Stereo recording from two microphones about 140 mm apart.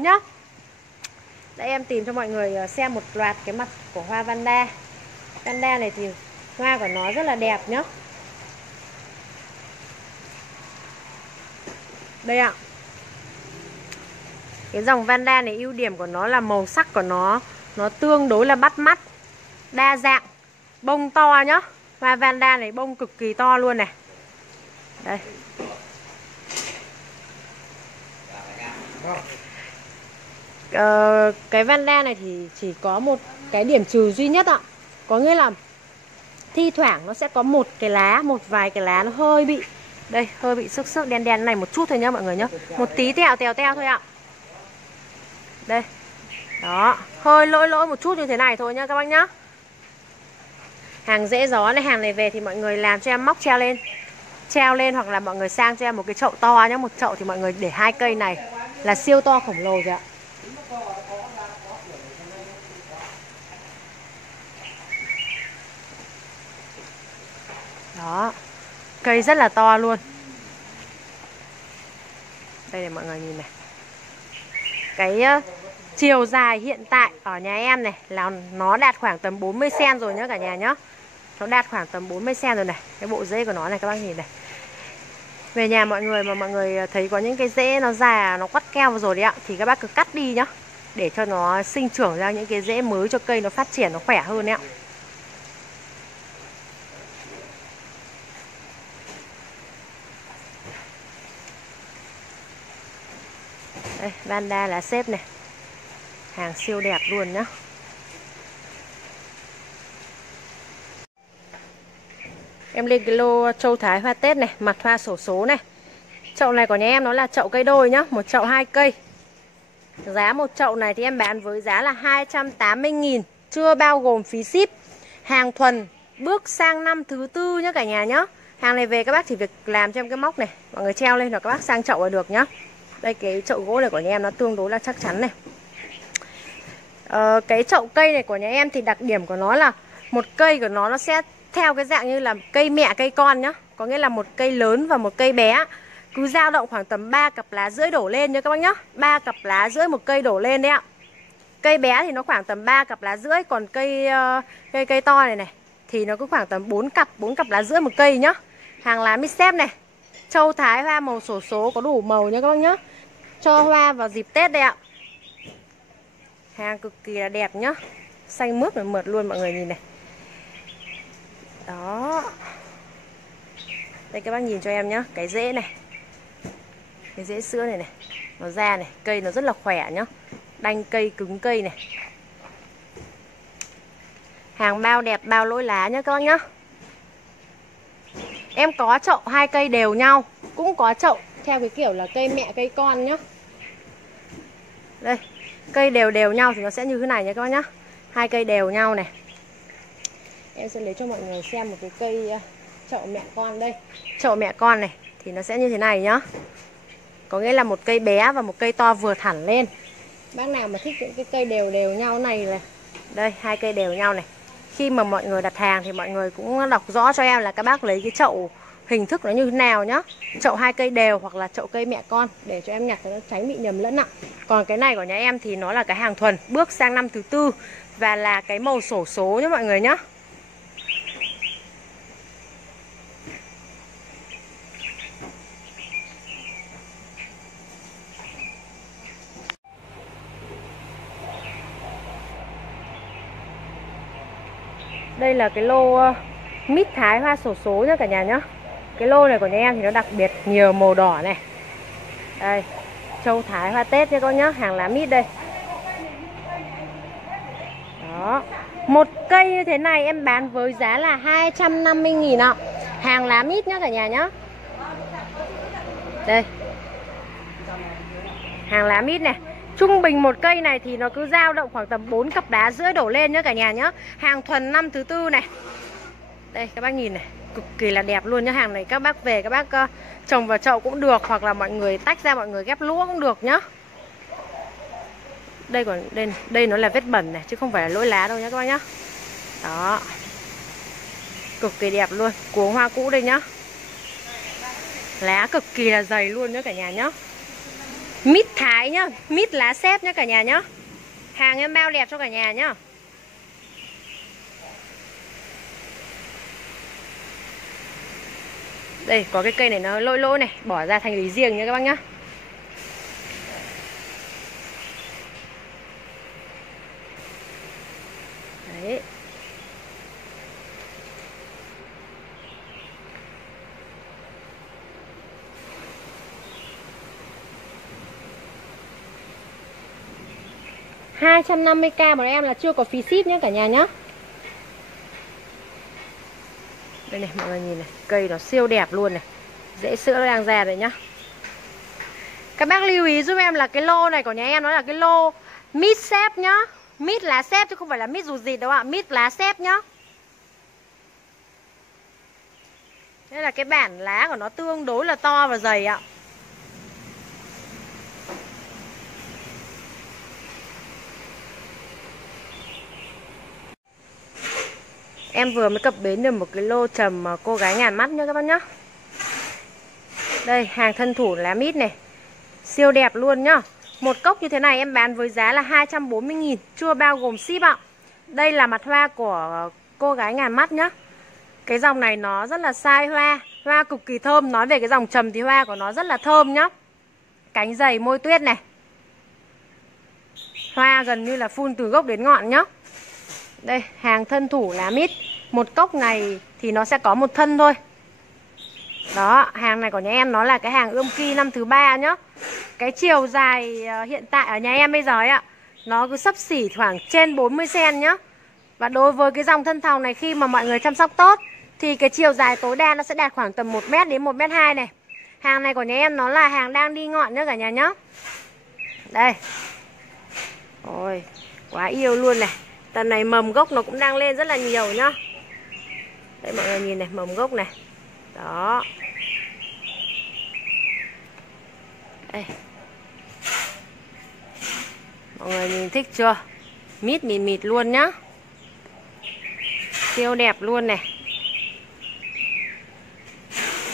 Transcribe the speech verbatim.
nhá. Đây em tìm cho mọi người xem một loạt cái mặt của hoa vanda. Vanda này thì hoa của nó rất là đẹp nhá. Đây ạ. Cái dòng vanda này ưu điểm của nó là màu sắc của nó nó tương đối là bắt mắt, đa dạng, bông to nhá. Hoa vanda này bông cực kỳ to luôn này. Đây. Ờ, cái vanda này thì chỉ có một cái điểm trừ duy nhất ạ. Có nghĩa là thi thoảng nó sẽ có một cái lá, một vài cái lá nó hơi bị đây, hơi bị xước xước đen đen này một chút thôi nhá mọi người nhá. Một tí tèo tèo teo thôi ạ. Đây. Đó, hơi lỗi lỗi một chút như thế này thôi nhá các bác nhá. Hàng dễ gió này, hàng này về thì mọi người làm cho em móc treo lên. Treo lên hoặc là mọi người sang cho em một cái chậu to nhá. Một chậu thì mọi người để hai cây này là siêu to khổng lồ rồi ạ. Đó. Cây rất là to luôn. Đây này mọi người nhìn này. Cái uh, chiều dài hiện tại ở nhà em này là nó đạt khoảng tầm bốn mươi xăng-ti-mét rồi nhá cả nhà nhá. Nó đạt khoảng tầm bốn mươi xăng-ti-mét rồi này. Cái bộ rễ của nó này các bác nhìn này. Về nhà mọi người mà mọi người thấy có những cái rễ nó già, nó quắt keo rồi đấy ạ, thì các bác cứ cắt đi nhá, để cho nó sinh trưởng ra những cái rễ mới cho cây nó phát triển nó khỏe hơn đấy ạ. Đây, vanda lá xếp này. Hàng siêu đẹp luôn nhá. Em lên cái lô châu Thái hoa Tết này, mặt hoa xổ số này. Chậu này của nhà em nó là chậu cây đôi nhá, một chậu hai cây. Giá một chậu này thì em bán với giá là hai trăm tám mươi nghìn, chưa bao gồm phí ship. Hàng thuần, bước sang năm thứ tư nhá cả nhà nhá. Hàng này về các bác chỉ việc làm cho em cái móc này, mọi người treo lên rồi các bác sang chậu là được nhá. Đây cái chậu gỗ này của nhà em nó tương đối là chắc chắn này. Ờ, cái chậu cây này của nhà em thì đặc điểm của nó là một cây của nó nó sẽ theo cái dạng như là cây mẹ cây con nhá. Có nghĩa là một cây lớn và một cây bé. Cứ dao động khoảng tầm ba cặp lá rưỡi đổ lên nha các bác nhá. ba cặp lá rưỡi một cây đổ lên đấy ạ. Cây bé thì nó khoảng tầm ba cặp lá rưỡi. Còn cây uh, cây cây to này này thì nó cứ khoảng tầm bốn cặp, bốn cặp lá rưỡi một cây nhá. Hàng lá mít xếp này. Châu Thái hoa màu xổ số có đủ màu nha các bác nhá. Cho hoa vào dịp Tết đây ạ. Hàng cực kỳ là đẹp nhá. Xanh mướt và mượt luôn mọi người nhìn này. Đó. Đây các bác nhìn cho em nhá. Cái rễ này, cái rễ sữa này này, nó ra này. Cây nó rất là khỏe nhá. Đanh cây, cứng cây này. Hàng bao đẹp, bao lỗi lá nhá các bác nhá. Em có chậu hai cây đều nhau, cũng có chậu theo cái kiểu là cây mẹ cây con nhá. Đây, cây đều đều nhau thì nó sẽ như thế này nhá các bác nhá. Hai cây đều nhau này. Em sẽ lấy cho mọi người xem một cái cây chậu mẹ con đây. Chậu mẹ con này thì nó sẽ như thế này nhá. Có nghĩa là một cây bé và một cây to vừa thẳng lên. Bác nào mà thích những cái cây đều đều nhau này là đây, hai cây đều nhau này. Khi mà mọi người đặt hàng thì mọi người cũng đọc rõ cho em là các bác lấy cái chậu hình thức nó như thế nào nhá. Chậu hai cây đều hoặc là chậu cây mẹ con để cho em nhặt cho nó tránh bị nhầm lẫn ạ. Còn cái này của nhà em thì nó là cái hàng thuần, bước sang năm thứ tư và là cái màu xổ số nhá mọi người nhá. Đây là cái lô uh, mít Thái hoa xổ số nhá cả nhà nhá. Cái lô này của nhà em thì nó đặc biệt nhiều màu đỏ này. Đây, châu Thái hoa Tết nha con nhá, hàng lá mít đây. Đó. Một cây như thế này em bán với giá là hai trăm năm mươi nghìn ạ. Hàng lá mít nhá cả nhà nhá. Đây. Hàng lá mít này. Trung bình một cây này thì nó cứ dao động khoảng tầm bốn cặp đá rưỡi đổ lên nhá cả nhà nhá. Hàng thuần năm thứ tư này. Đây các bác nhìn này, cực kỳ là đẹp luôn nhá. Hàng này các bác về các bác uh, trồng vào chậu cũng được, hoặc là mọi người tách ra mọi người ghép lũa cũng được nhá. Đây còn đây đây nó là vết bẩn này chứ không phải là lỗi lá đâu nhá các bác nhá. Đó. Cực kỳ đẹp luôn, cuống hoa cũ đây nhá. Lá cực kỳ là dày luôn nhá cả nhà nhá. Mít Thái nhá, mít lá xếp nhá cả nhà nhá. Hàng em bao đẹp cho cả nhà nhá. Đây có cái cây này nó lỗi lỗi này, bỏ ra thành lý riêng nhá các bác nhá. Đấy. hai trăm năm mươi k bọn em là chưa có phí ship nhé cả nhà nhé. Đây này mọi người nhìn này, cây nó siêu đẹp luôn này. Rễ sữa nó đang ra rồi nhá. Các bác lưu ý giúp em là cái lô này của nhà em nó là cái lô mít xếp nhá. Mít lá xếp chứ không phải là mít dù gì đâu ạ, mít lá xếp nhá. Đây là cái bản lá của nó tương đối là to và dày ạ. Em vừa mới cập bến được một cái lô trầm cô gái ngàn mắt nhá các bác nhá. Đây hàng thân thủ lá mít này, siêu đẹp luôn nhá. Một cốc như thế này em bán với giá là hai trăm bốn mươi nghìn, chưa bao gồm ship ạ. Đây là mặt hoa của cô gái ngàn mắt nhá. Cái dòng này nó rất là sai hoa, hoa cực kỳ thơm. Nói về cái dòng trầm thì hoa của nó rất là thơm nhá. Cánh dày môi tuyết này. Hoa gần như là phun từ gốc đến ngọn nhá. Đây, hàng thân thủ lá mít. Một cốc này thì nó sẽ có một thân thôi. Đó, hàng này của nhà em nó là cái hàng ươm ki năm thứ ba nhá. Cái chiều dài hiện tại ở nhà em bây giờ ấy ạ, nó cứ xấp xỉ khoảng trên bốn mươi xăng-ti-mét nhá. Và đối với cái dòng thân thòng này, khi mà mọi người chăm sóc tốt thì cái chiều dài tối đa nó sẽ đạt khoảng tầm một mét đến một mét hai này. Hàng này của nhà em nó là hàng đang đi ngọn nhá cả nhà nhá. Đây. Ôi, quá yêu luôn này. Tầm này mầm gốc nó cũng đang lên rất là nhiều nhá. Đây mọi người nhìn này, mầm gốc này. Đó. Đây. Mọi người nhìn thích chưa? Mít mịt mịt luôn nhá. Siêu đẹp luôn này.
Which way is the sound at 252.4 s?
5° left (ahead or behind).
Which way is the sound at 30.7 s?
10° left (ahead or behind).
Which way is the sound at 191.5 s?
45° right (ahead or behind).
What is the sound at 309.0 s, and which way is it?
Speech, 15° left (ahead or behind).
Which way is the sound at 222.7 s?
55° right (ahead or behind).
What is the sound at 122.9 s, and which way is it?
A woman's voice, 30° left (ahead or behind).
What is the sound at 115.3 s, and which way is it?
Speech, 15° left (ahead or behind).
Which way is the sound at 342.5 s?
5° left (ahead or behind).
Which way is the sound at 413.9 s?
10° left (ahead or behind).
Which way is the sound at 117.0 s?
20° left (ahead or behind).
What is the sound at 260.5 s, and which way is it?
Speech, 30° right (ahead or behind).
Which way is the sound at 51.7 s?
5° left (ahead or behind).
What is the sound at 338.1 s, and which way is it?
A child's voice, 10° left (ahead or behind).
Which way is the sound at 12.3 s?
10° right (ahead or behind).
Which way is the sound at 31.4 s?
40° right (ahead or behind).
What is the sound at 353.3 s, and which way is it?
Speech, 5° left (ahead or behind).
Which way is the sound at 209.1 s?
10° right (ahead or behind).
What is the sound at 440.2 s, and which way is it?
Speech, 5° left (ahead or behind).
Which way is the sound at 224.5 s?
45° right (ahead or behind).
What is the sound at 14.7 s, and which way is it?
A woman's voice, 5° left (ahead or behind).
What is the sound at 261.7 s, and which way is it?
A woman's voice, 35° right (ahead or behind).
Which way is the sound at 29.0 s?
90° left.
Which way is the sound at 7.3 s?
10° right (ahead or behind).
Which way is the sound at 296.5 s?
10° right (ahead or behind).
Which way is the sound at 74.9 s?
Centre (ahead or behind).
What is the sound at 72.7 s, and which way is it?
Speech, 5° left (ahead or behind).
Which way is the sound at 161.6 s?
25° right (ahead or behind).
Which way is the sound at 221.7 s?
30° right (ahead or behind).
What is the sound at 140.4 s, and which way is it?
A woman's voice, 10° left (ahead or behind).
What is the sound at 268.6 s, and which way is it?
Speech, 10° left (ahead or behind).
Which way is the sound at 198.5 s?
5° right (ahead or behind).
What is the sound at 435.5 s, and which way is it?
Speech, 15° left (ahead or behind).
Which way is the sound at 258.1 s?
Centre (ahead or behind).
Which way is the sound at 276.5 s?
15° left (ahead or behind).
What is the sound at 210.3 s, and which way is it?
Speech, 45° right (ahead or behind).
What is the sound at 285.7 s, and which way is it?
Speech, 5° left (ahead or behind).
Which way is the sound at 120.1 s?
20° left (ahead or behind).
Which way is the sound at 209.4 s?
35° right (ahead or behind).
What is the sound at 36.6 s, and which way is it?
Speech, 40° right (ahead or behind).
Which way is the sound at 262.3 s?
20° right (ahead or behind).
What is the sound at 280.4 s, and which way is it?
Speech, 10° left (ahead or behind).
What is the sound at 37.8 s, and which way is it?
Speech, 15° right (ahead or behind).